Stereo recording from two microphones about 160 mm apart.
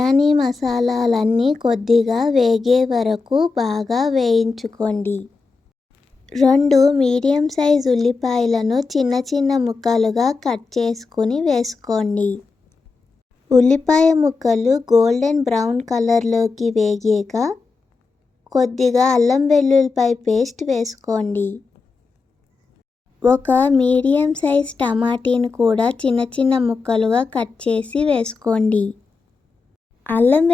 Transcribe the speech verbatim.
బిర్యానీ మసాలాలన్నీ కొద్దిగా వేగే వరకు బాగా వేయించుకోండి. రెండు మీడియం సైజు ఉల్లిపాయలను చిన్న చిన్న ముక్కలుగా కట్ చేసుకుని వేసుకోండి. ఉల్లిపాయ ముక్కలు గోల్డెన్ బ్రౌన్ కలర్లోకి వేగాక కొద్దిగా అల్లం వెల్లుల్లిపాయ పేస్ట్ వేసుకోండి. ఒక మీడియం సైజ్ టమాటీని కూడా చిన్న చిన్న ముక్కలుగా కట్ చేసి వేసుకోండి. అల్లం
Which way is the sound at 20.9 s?
20° right (ahead or behind).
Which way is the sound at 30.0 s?
10° left (ahead or behind).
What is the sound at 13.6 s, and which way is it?
Speech, 5° left (ahead or behind).